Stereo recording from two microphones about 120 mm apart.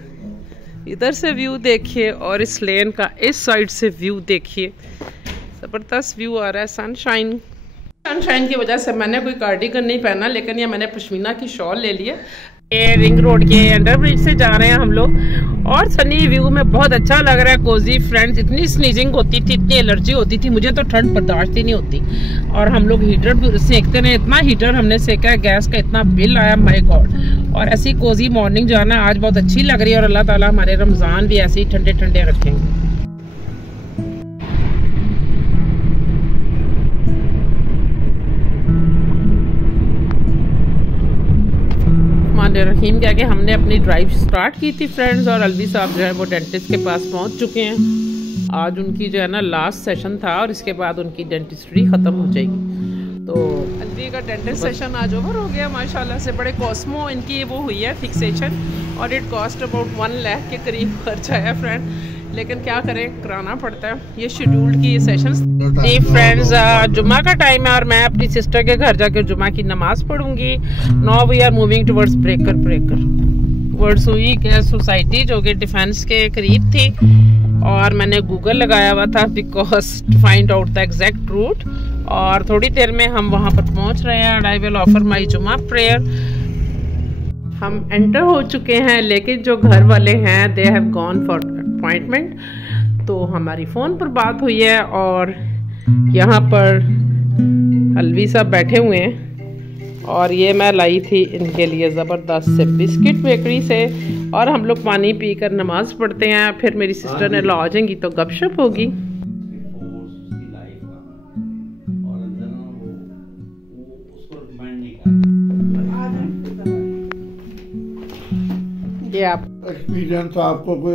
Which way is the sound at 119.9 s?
45° left (ahead or behind).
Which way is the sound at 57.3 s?
15° right (ahead or behind).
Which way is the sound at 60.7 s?
Centre (ahead or behind).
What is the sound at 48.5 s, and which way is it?
Speech, 10° left (ahead or behind).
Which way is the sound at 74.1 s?
20° right (ahead or behind).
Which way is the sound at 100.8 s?
15° right (ahead or behind).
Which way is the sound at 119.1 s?
25° right (ahead or behind).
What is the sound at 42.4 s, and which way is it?
Speech, 5° left (ahead or behind).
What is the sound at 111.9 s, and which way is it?
Music, centre (ahead or behind).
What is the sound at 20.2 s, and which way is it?
Speech, 5° right (ahead or behind).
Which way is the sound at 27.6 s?
5° right (ahead or behind).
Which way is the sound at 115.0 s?
Centre (ahead or behind).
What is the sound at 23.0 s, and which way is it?
Speech, 5° right (ahead or behind).